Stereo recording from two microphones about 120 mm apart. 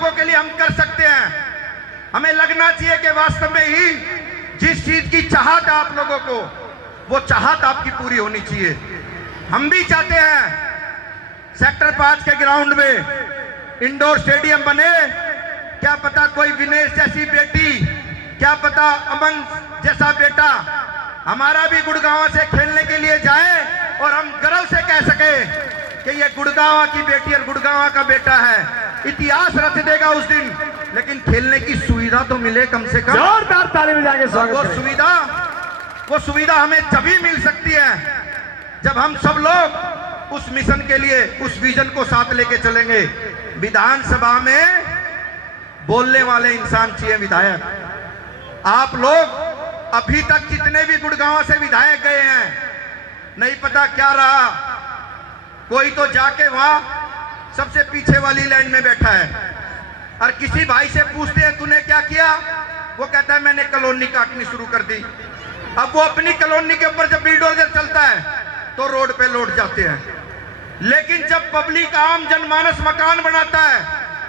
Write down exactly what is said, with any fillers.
के लिए हम कर सकते हैं। हमें लगना चाहिए कि वास्तव में ही जिस चीज की चाहत है आप लोगों को, वो चाहत आपकी पूरी होनी चाहिए। हम भी चाहते हैं सेक्टर पांच के ग्राउंड में इंडोर स्टेडियम बने। क्या पता कोई विनेश जैसी बेटी, क्या पता अमन जैसा बेटा हमारा भी गुड़गांव से खेलने के लिए जाए और हम गर्व से कह सके कि ये गुड़गांव की बेटी और गुड़गांव का बेटा है। इतिहास रच देगा उस दिन, लेकिन खेलने की सुविधा तो मिले कम से कम। जोरदार ताली बजाके स्वागत। वो सुविधा वो सुविधा हमें तभी मिल सकती है जब हम सब लोग उस मिशन के लिए, उस विजन को साथ लेके चलेंगे। विधानसभा में बोलने वाले इंसान चाहिए विधायक। आप लोग अभी तक जितने भी गुड़गांव से विधायक गए हैं, नहीं पता क्या रहा। कोई तो जाके वहां सबसे पीछे वाली लाइन में बैठा है और किसी भाई से पूछते हैं तूने क्या किया, वो कहता है मैंने कॉलोनी काटनी शुरू कर दी। अब वो अपनी कॉलोनी के ऊपर जब बिल्डोजर चलता है तो रोड पे लौट जाते हैं, लेकिन जब पब्लिक आम जनमानस मकान बनाता है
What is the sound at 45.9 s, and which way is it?
A man's voice, 35° left (ahead or behind).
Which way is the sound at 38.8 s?
35° left (ahead or behind).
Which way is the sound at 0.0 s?
35° left (ahead or behind).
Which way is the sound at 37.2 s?
35° left (ahead or behind).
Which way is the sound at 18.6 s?
35° left (ahead or behind).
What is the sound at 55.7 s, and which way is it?
A man's voice, 35° left (ahead or behind).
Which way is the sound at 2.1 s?
35° left (ahead or behind).